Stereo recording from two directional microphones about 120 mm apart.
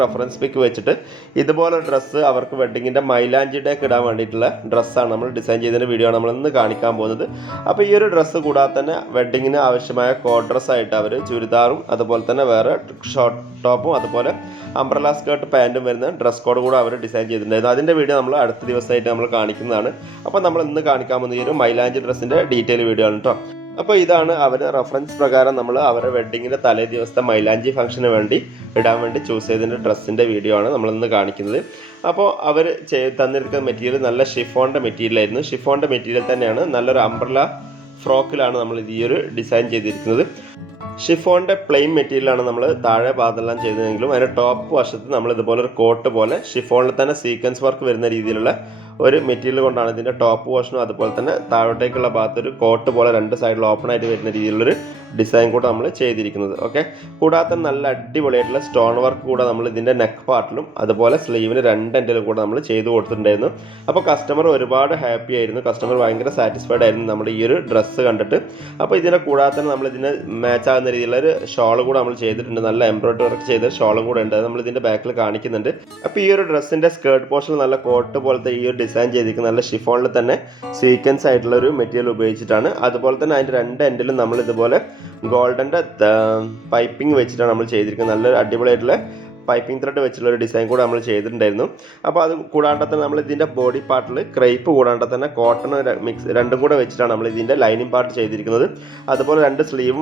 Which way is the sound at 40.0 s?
50° right (ahead or behind).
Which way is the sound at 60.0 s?
45° right (ahead or behind).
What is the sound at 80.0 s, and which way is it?
Speech, 35° right (ahead or behind).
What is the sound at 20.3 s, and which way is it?
Speech, 45° right (ahead or behind).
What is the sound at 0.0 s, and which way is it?
A man's voice, 40° right (ahead or behind).